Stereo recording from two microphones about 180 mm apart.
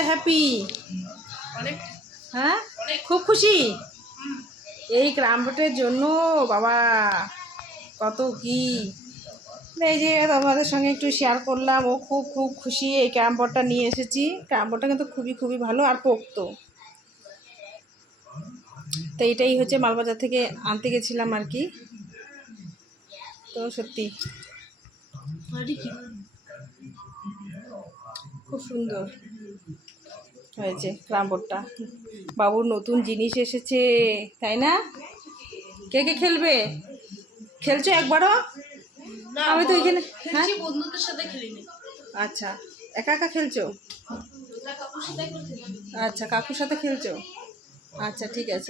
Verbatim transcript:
Happy হ্যাঁ খুব খুশি এই গ্রাম ভোটের জন্য বাবা কত কি এই যে তোমাদের সঙ্গে একটু শেয়ার করলাম। ও খুব খুব খুশি এই ক্যারাম বোর্ডটা নিয়ে এসেছি। ক্যারাম বোর্ডটা কিন্তু খুবই খুবই ভালো আর পোক্ত। তো এইটাই হচ্ছে মালবাজার থেকে আনতে গেছিলাম আর কি। তো সত্যি খুব সুন্দর হয়েছে ক্যারাম বোর্ডটা। বাবুর নতুন জিনিস এসেছে তাই না? কে কে খেলবে? খেলছো একবারও? আমি তো এখানে হ্যাঁ বন্ধুদের সাথে খেলিনি। আচ্ছা একা একা খেলছো? আচ্ছা কাকুর সাথে খেলছো? আচ্ছা ঠিক আছে।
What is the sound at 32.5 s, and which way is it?
Speech, 15° right (ahead or behind).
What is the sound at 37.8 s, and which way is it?
Speech, 20° right (ahead or behind).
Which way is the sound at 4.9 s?
25° right (ahead or behind).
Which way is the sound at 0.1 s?
35° right (ahead or behind).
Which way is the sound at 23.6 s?
20° right (ahead or behind).